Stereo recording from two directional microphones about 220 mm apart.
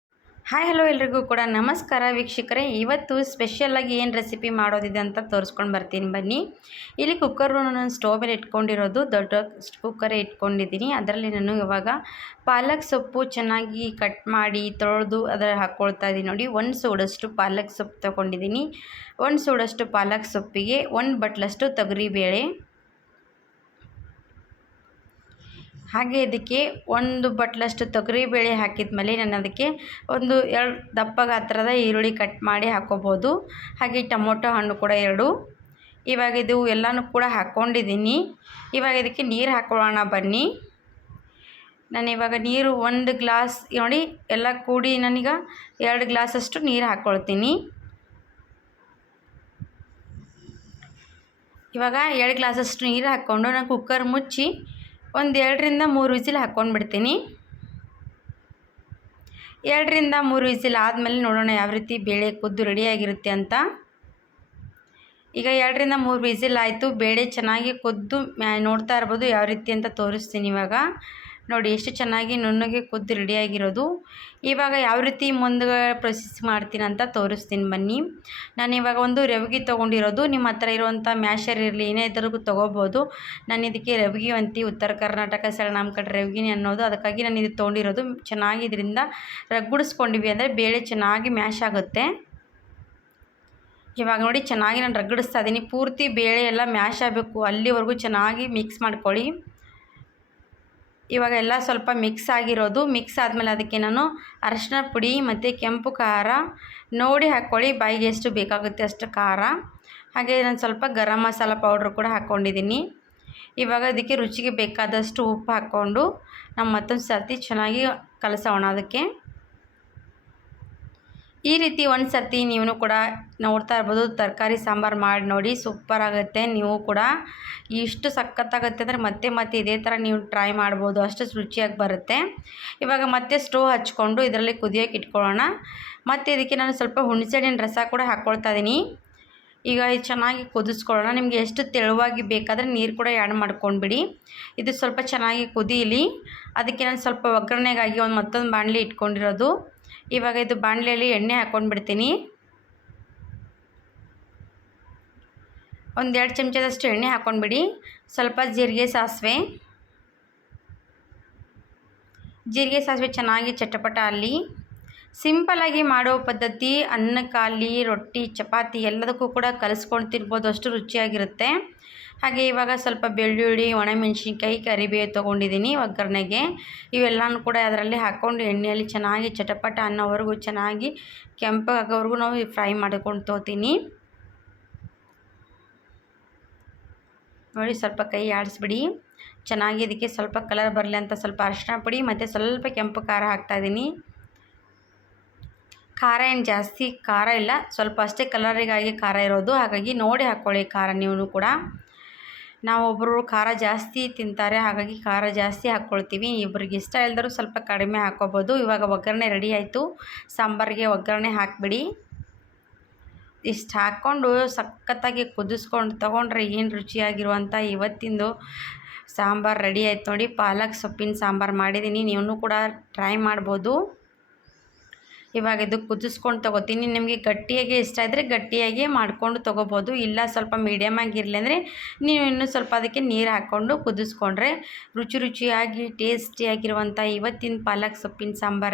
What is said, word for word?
Hi hello ಎಲ್ರಿಗೂ ಕೂಡ ನಮಸ್ಕಾರ ವೀಕ್ಷಕರೇ. ಇವತ್ತು ಸ್ಪೆಷಲಾಗಿ ಏನು ರೆಸಿಪಿ ಮಾಡೋದಿದೆ ಅಂತ ತೋರಿಸ್ಕೊಂಡು ಬರ್ತೀನಿ ಬನ್ನಿ. ಇಲ್ಲಿ ಕುಕ್ಕರು ನಾನು ಸ್ಟವ್ ಮೇಲೆ ಇಟ್ಕೊಂಡಿರೋದು ದೊಡ್ಡ ಕುಕ್ಕರೇ ಇಟ್ಕೊಂಡಿದ್ದೀನಿ. ಅದರಲ್ಲಿ ನಾನು ಇವಾಗ ಪಾಲಕ್ ಸೊಪ್ಪು ಚೆನ್ನಾಗಿ ಕಟ್ ಮಾಡಿ ತೊಳೆದು ಅದರ ಹಾಕ್ಕೊಳ್ತಾ ಇದ್ದೀನಿ. ನೋಡಿ, ಒಂದು ಸೂಡಷ್ಟು ಪಾಲಕ್ ಸೊಪ್ಪು ತೊಗೊಂಡಿದ್ದೀನಿ. ಒಂದು ಸೂಡಷ್ಟು ಪಾಲಕ್ ಸೊಪ್ಪಿಗೆ ಒಂದು ಬಟ್ಲಷ್ಟು ತೊಗರಿಬೇಳೆ, ಹಾಗೆ ಇದಕ್ಕೆ ಒಂದು ಬಟ್ಲಷ್ಟು ತೊಗರಿಬೇಳೆ ಹಾಕಿದ ಮೇಲೆ ನಾನು ಅದಕ್ಕೆ ಒಂದು ಎರಡು ದಪ್ಪ ಗಾತ್ರದ ಈರುಳ್ಳಿ ಕಟ್ ಮಾಡಿ ಹಾಕ್ಕೋಬೋದು. ಹಾಗೆ ಟೊಮೊಟೊ ಹಣ್ಣು ಕೂಡ ಎರಡು. ಇವಾಗ ಇದು ಎಲ್ಲನೂ ಕೂಡ ಹಾಕ್ಕೊಂಡಿದ್ದೀನಿ. ಇವಾಗ ಇದಕ್ಕೆ ನೀರು ಹಾಕ್ಕೊಳ್ಳೋಣ ಬನ್ನಿ. ನಾನು ಇವಾಗ ನೀರು ಒಂದು ಗ್ಲಾಸ್ ನೋಡಿ ಎಲ್ಲ ಕೂಡಿ ನಾನೀಗ ಎರಡು ಗ್ಲಾಸಷ್ಟು ನೀರು ಹಾಕ್ಕೊಳ್ತೀನಿ. ಇವಾಗ ಎರಡು ಗ್ಲಾಸಷ್ಟು ನೀರು ಹಾಕ್ಕೊಂಡು ನಾನು ಕುಕ್ಕರ್ ಮುಚ್ಚಿ ಒಂದು ಎರಡರಿಂದ ಮೂರು ವಿಸಿಲ್ ಹಾಕ್ಕೊಂಡು ಬಿಡ್ತೀನಿ. ಎರಡರಿಂದ ಮೂರು ವಿಸಿಲ್ ಆದಮೇಲೆ ನೋಡೋಣ ಯಾವ ರೀತಿ ಬೇಳೆ ಕುದ್ದು ರೆಡಿಯಾಗಿರುತ್ತೆ ಅಂತ. ಈಗ ಎರಡರಿಂದ ಮೂರು ವಿಸಿಲ್ ಆಯಿತು. ಬೇಳೆ ಚೆನ್ನಾಗಿ ಕುದ್ದು ನೋಡ್ತಾ ಇರ್ಬೋದು ಯಾವ ರೀತಿ ಅಂತ ತೋರಿಸ್ತೀನಿ. ಇವಾಗ ನೋಡಿ ಎಷ್ಟು ಚೆನ್ನಾಗಿ ನುಣ್ಣಗೆ ಕುದ್ದು ರೆಡಿಯಾಗಿರೋದು. ಇವಾಗ ಯಾವ ರೀತಿ ಮುಂದೆ ಪ್ರೊಸೆಸ್ ಮಾಡ್ತೀನಿ ಅಂತ ತೋರಿಸ್ತೀನಿ ಬನ್ನಿ. ನಾನು ಇವಾಗ ಒಂದು ರವಿಗೆ ತೊಗೊಂಡಿರೋದು. ನಿಮ್ಮ ಹತ್ರ ಇರುವಂಥ ಮ್ಯಾಶರ್ ಇರಲಿ ಏನೇ ಇದ್ರೂ ತೊಗೋಬೋದು. ನಾನು ಇದಕ್ಕೆ ರವಿಗೆ ಅಂತೀವಿ, ಉತ್ತರ ಕರ್ನಾಟಕ ಸೈಡ್ ನಮ್ಮ ಕಡೆ ರವಿಗಿನಿ ಅನ್ನೋದು. ಅದಕ್ಕಾಗಿ ನಾನು ಇದು ತೊಗೊಂಡಿರೋದು. ಚೆನ್ನಾಗಿ ಇದರಿಂದ ರಗ್ಗುಡಿಸ್ಕೊಂಡಿವಿ ಅಂದರೆ ಬೇಳೆ ಚೆನ್ನಾಗಿ ಮ್ಯಾಶ್ ಆಗುತ್ತೆ. ಇವಾಗ ನೋಡಿ ಚೆನ್ನಾಗಿ ನಾನು ರಗ್ಗಡಿಸ್ತಾ ಇದ್ದೀನಿ. ಪೂರ್ತಿ ಬೇಳೆ ಎಲ್ಲ ಮ್ಯಾಶ್ ಆಗಬೇಕು, ಅಲ್ಲಿವರೆಗೂ ಚೆನ್ನಾಗಿ ಮಿಕ್ಸ್ ಮಾಡ್ಕೊಳ್ಳಿ. ಇವಾಗ ಎಲ್ಲ ಸ್ವಲ್ಪ ಮಿಕ್ಸ್ ಆಗಿರೋದು. ಮಿಕ್ಸ್ ಆದಮೇಲೆ ಅದಕ್ಕೆ ನಾನು ಅರಶಿನ ಪುಡಿ ಮತ್ತು ಕೆಂಪು ಖಾರ ನೋಡಿ ಹಾಕ್ಕೊಳ್ಳಿ, ಬಾಯಿಗೆ ಎಷ್ಟು ಬೇಕಾಗುತ್ತೆ ಅಷ್ಟು ಖಾರ. ಹಾಗೆ ನಾನು ಸ್ವಲ್ಪ ಗರಂ ಮಸಾಲ ಪೌಡ್ರ್ ಕೂಡ ಹಾಕ್ಕೊಂಡಿದ್ದೀನಿ. ಇವಾಗ ಅದಕ್ಕೆ ರುಚಿಗೆ ಬೇಕಾದಷ್ಟು ಉಪ್ಪು ಹಾಕ್ಕೊಂಡು ನಾವು ಮತ್ತೊಂದು ಸರ್ತಿ ಚೆನ್ನಾಗಿ ಕಲಸೋಣ. ಅದಕ್ಕೆ ಈ ರೀತಿ ಒಂದು ಸರ್ತಿ ನೀವು ಕೂಡ ನೋಡ್ತಾ ಇರ್ಬೋದು. ತರಕಾರಿ ಸಾಂಬಾರು ಮಾಡಿ ನೋಡಿ, ಸೂಪರ್ ಆಗುತ್ತೆ. ನೀವು ಕೂಡ ಇಷ್ಟು ಸಖತ್ತಾಗುತ್ತೆ ಅಂದರೆ ಮತ್ತೆ ಮತ್ತೆ ಇದೇ ಥರ ನೀವು ಟ್ರೈ ಮಾಡ್ಬೋದು, ಅಷ್ಟು ರುಚಿಯಾಗಿ ಬರುತ್ತೆ. ಇವಾಗ ಮತ್ತೆ ಸ್ಟವ್ ಹಚ್ಕೊಂಡು ಇದರಲ್ಲಿ ಕುದಿಯೋಕೆ ಇಟ್ಕೊಳ್ಳೋಣ. ಮತ್ತು ಇದಕ್ಕೆ ನಾನು ಸ್ವಲ್ಪ ಹುಣಸೆಹಣ್ಣಿನ ರಸ ಕೂಡ ಹಾಕ್ಕೊಳ್ತಾ ಇದ್ದೀನಿ. ಈಗ ಇದು ಚೆನ್ನಾಗಿ ಕುದಿಸ್ಕೊಳ್ಳೋಣ. ನಿಮಗೆ ಎಷ್ಟು ತೆಳುವಾಗಿ ಬೇಕಾದರೆ ನೀರು ಕೂಡ ಆ್ಯಡ್ ಮಾಡ್ಕೊಂಡ್ಬಿಡಿ. ಇದು ಸ್ವಲ್ಪ ಚೆನ್ನಾಗಿ ಕುದೀಲಿ. ಅದಕ್ಕೆ ನಾನು ಸ್ವಲ್ಪ ಒಗ್ಗರಣೆಗಾಗಿ ಒಂದು ಮತ್ತೊಂದು ಬಾಣಲಿ ಇಟ್ಕೊಂಡಿರೋದು. ಇವಾಗ ಇದು ಬಾಣಲೆಯಲ್ಲಿ ಎಣ್ಣೆ ಹಾಕ್ಕೊಂಡ್ಬಿಡ್ತೀನಿ. ಒಂದು ಎರಡು ಚಮಚದಷ್ಟು ಎಣ್ಣೆ ಹಾಕ್ಕೊಂಡ್ಬಿಡಿ. ಸ್ವಲ್ಪ ಜೀರಿಗೆ ಸಾಸಿವೆ ಜೀರಿಗೆ ಸಾಸಿವೆ ಚೆನ್ನಾಗಿ ಚಟಪಟ ಅಲ್ಲಿ. ಸಿಂಪಲಾಗಿ ಮಾಡೋ ಪದ್ಧತಿ. ಅನ್ನಕ್ಕಾಗಲಿ ರೊಟ್ಟಿ ಚಪಾತಿ ಎಲ್ಲದಕ್ಕೂ ಕೂಡ ಕಲಿಸ್ಕೊಂಡು ತಿನ್ಬೋದು, ಅಷ್ಟು ರುಚಿಯಾಗಿರುತ್ತೆ. ಹಾಗೆ ಇವಾಗ ಸ್ವಲ್ಪ ಬೆಳ್ಳುಳ್ಳಿ, ಒಣಮೆಣಸಿನ್ಕಾಯಿ, ಕರಿಬೇವು ತೊಗೊಂಡಿದ್ದೀನಿ ಒಗ್ಗರಣೆಗೆ. ಇವೆಲ್ಲನೂ ಕೂಡ ಅದರಲ್ಲಿ ಹಾಕ್ಕೊಂಡು ಎಣ್ಣೆಯಲ್ಲಿ ಚೆನ್ನಾಗಿ ಚಟಪಟ ಅನ್ನೋವರೆಗೂ ಚೆನ್ನಾಗಿ ಕೆಂಪಾಗೋವರೆಗೂ ನಾವು ಫ್ರೈ ಮಾಡ್ಕೊಂಡು ತೊಗೋತೀನಿ. ನೋಡಿ ಸ್ವಲ್ಪ ಕೈ ಆಡಿಸ್ಬಿಡಿ. ಚೆನ್ನಾಗಿ ಇದಕ್ಕೆ ಸ್ವಲ್ಪ ಕಲರ್ ಬರಲಿ ಅಂತ ಸ್ವಲ್ಪ ಅರಿಶಿನ ಪುಡಿ ಮತ್ತು ಸ್ವಲ್ಪ ಕೆಂಪು ಖಾರ ಹಾಕ್ತಾಯಿದ್ದೀನಿ. ಖಾರ ಏನು ಜಾಸ್ತಿ ಖಾರ ಇಲ್ಲ, ಸ್ವಲ್ಪ ಅಷ್ಟೇ ಕಲರಿಗಾಗಿ ಖಾರ ಇರೋದು. ಹಾಗಾಗಿ ನೋಡಿ ಹಾಕ್ಕೊಳ್ಳಿ ಖಾರ ನೀವು ಕೂಡ. ನಾವು ಒಬ್ಬರು ಖಾರ ಜಾಸ್ತಿ ತಿಂತಾರೆ, ಹಾಗಾಗಿ ಖಾರ ಜಾಸ್ತಿ ಹಾಕ್ಕೊಳ್ತೀವಿ. ಇಬ್ಬರಿಗೆ ಇಷ್ಟ ಇಲ್ದರೂ ಸ್ವಲ್ಪ ಕಡಿಮೆ ಹಾಕ್ಕೋಬೋದು. ಇವಾಗ ಒಗ್ಗರಣೆ ರೆಡಿ ಆಯಿತು. ಸಾಂಬಾರಿಗೆ ಒಗ್ಗರಣೆ ಹಾಕಿಬಿಡಿ. ಇಷ್ಟು ಹಾಕ್ಕೊಂಡು ಸಖತ್ತಾಗಿ ಕುದಿಸ್ಕೊಂಡು ತೊಗೊಂಡ್ರೆ ಏನು ರುಚಿಯಾಗಿರುವಂಥ ಇವತ್ತಿಂದು ಸಾಂಬಾರು ರೆಡಿ ಆಯ್ತು ನೋಡಿ. ಪಾಲಕ್ ಸೊಪ್ಪಿನ ಸಾಂಬಾರು ಮಾಡಿದ್ದೀನಿ, ನೀವು ಕೂಡ ಟ್ರೈ ಮಾಡ್ಬೋದು. ಇವಾಗ ಇದು ಕುದಿಸ್ಕೊಂಡು ತೊಗೋತೀನಿ. ನಿಮಗೆ ಗಟ್ಟಿಯಾಗಿ ಇಷ್ಟ ಇದ್ದರೆ ಗಟ್ಟಿಯಾಗಿ ಮಾಡ್ಕೊಂಡು ತೊಗೋಬೋದು. ಇಲ್ಲ ಸ್ವಲ್ಪ ಮೀಡಿಯಮಾಗಿರಲಿ ಅಂದರೆ ನೀವು ಇನ್ನೂ ಸ್ವಲ್ಪ ಅದಕ್ಕೆ ನೀರು ಹಾಕ್ಕೊಂಡು ಕುದಿಸ್ಕೊಂಡ್ರೆ ರುಚಿ ರುಚಿಯಾಗಿ ಟೇಸ್ಟಿಯಾಗಿರುವಂಥ ಇವತ್ತಿನ ಪಾಲಕ್ ಸೊಪ್ಪಿನ ಸಾಂಬಾರು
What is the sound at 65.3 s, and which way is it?
A woman's voice, 5° left (ahead or behind).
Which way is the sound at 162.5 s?
Centre (ahead or behind).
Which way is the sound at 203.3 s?
5° left (ahead or behind).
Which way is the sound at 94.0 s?
Centre (ahead or behind).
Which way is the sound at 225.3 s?
5° left (ahead or behind).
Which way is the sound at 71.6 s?
Centre (ahead or behind).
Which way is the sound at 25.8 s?
5° left (ahead or behind).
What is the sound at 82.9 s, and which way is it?
Speech, 5° left (ahead or behind).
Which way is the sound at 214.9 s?
5° left (ahead or behind).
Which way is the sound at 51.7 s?
5° left (ahead or behind).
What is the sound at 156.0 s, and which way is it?
A woman's voice, centre (ahead or behind).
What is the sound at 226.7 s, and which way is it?
Speech, 5° left (ahead or behind).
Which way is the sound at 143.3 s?
5° left (ahead or behind).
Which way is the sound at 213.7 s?
5° left (ahead or behind).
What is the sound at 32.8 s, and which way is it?
Speech, 25° left (ahead or behind).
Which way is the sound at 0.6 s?
5° left (ahead or behind).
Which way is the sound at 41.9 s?
5° left (ahead or behind).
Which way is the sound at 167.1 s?
5° left (ahead or behind).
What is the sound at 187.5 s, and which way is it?
A woman's voice, 5° left (ahead or behind).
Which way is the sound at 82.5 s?
25° left (ahead or behind).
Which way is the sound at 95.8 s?
Centre (ahead or behind).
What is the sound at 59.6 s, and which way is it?
A woman's voice, 5° left (ahead or behind).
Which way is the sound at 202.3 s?
5° left (ahead or behind).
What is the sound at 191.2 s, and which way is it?
A woman's voice, 5° left (ahead or behind).